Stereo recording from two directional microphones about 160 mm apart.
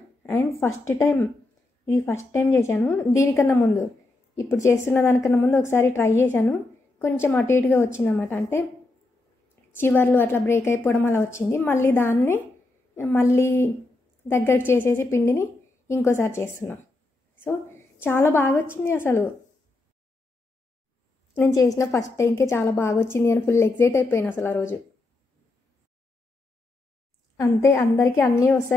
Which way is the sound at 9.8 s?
15° left (ahead or behind).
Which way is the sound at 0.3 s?
15° left (ahead or behind).